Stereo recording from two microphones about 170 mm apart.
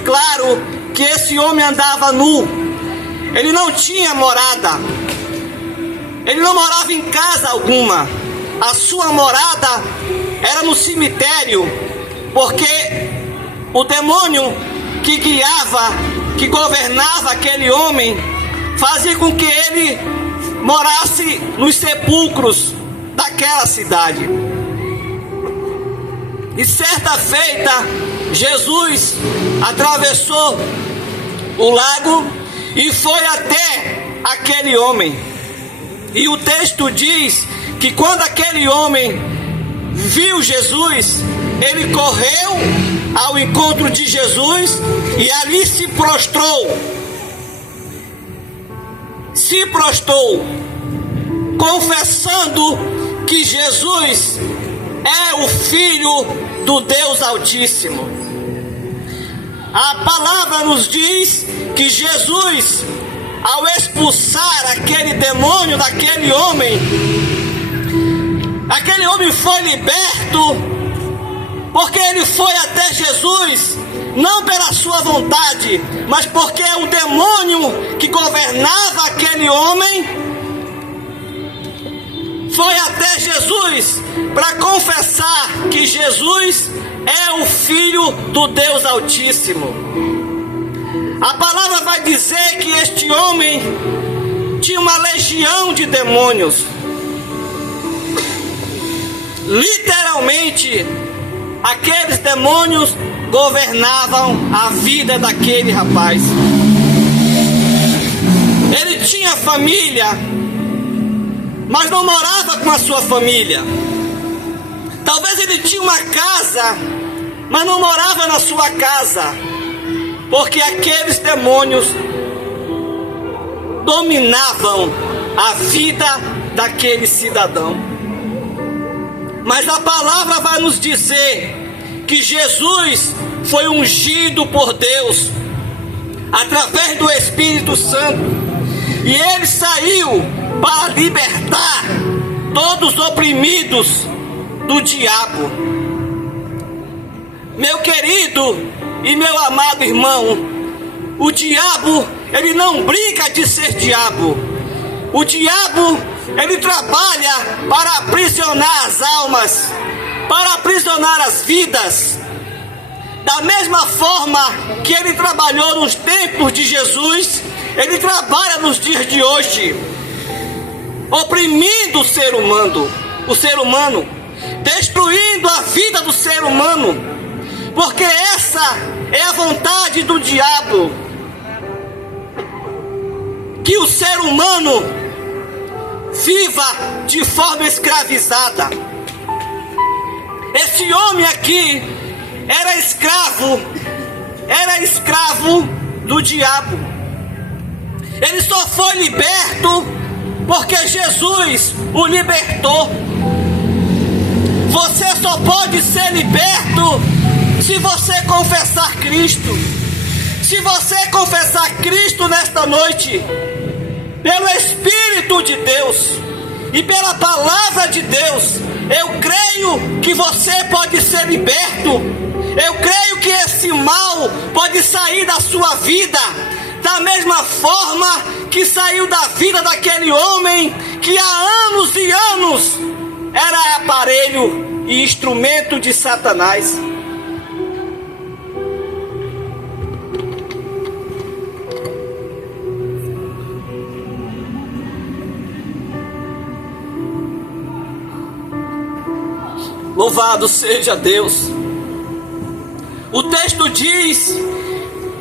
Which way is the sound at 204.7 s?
30° right (ahead or behind).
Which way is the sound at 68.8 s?
30° right (ahead or behind).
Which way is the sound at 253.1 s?
25° right (ahead or behind).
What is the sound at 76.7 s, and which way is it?
A man's voice, 30° right (ahead or behind).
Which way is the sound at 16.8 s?
25° right (ahead or behind).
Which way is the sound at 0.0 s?
20° right (ahead or behind).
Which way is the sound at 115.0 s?
30° right (ahead or behind).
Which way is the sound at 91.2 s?
30° right (ahead or behind).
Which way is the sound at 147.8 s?
30° right (ahead or behind).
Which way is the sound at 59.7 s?
30° right (ahead or behind).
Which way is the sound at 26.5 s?
30° right (ahead or behind).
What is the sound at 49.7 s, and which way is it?
A man's voice, 25° right (ahead or behind).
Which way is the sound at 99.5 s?
30° right (ahead or behind).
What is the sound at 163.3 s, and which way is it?
A man's voice, 30° right (ahead or behind).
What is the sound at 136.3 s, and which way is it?
A man's voice, 30° right (ahead or behind).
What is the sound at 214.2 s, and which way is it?
A man's voice, 30° right (ahead or behind).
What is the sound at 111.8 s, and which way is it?
A man's voice, 30° right (ahead or behind).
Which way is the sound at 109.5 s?
30° right (ahead or behind).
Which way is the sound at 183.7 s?
25° right (ahead or behind).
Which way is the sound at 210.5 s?
25° right (ahead or behind).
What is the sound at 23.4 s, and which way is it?
Speech, 30° right (ahead or behind).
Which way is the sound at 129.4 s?
25° right (ahead or behind).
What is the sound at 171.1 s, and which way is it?
A man's voice, 30° right (ahead or behind).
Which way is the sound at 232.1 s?
30° right (ahead or behind).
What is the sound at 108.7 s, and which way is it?
Vehicle, 30° right (ahead or behind).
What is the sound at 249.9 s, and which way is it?
Speech, 30° right (ahead or behind).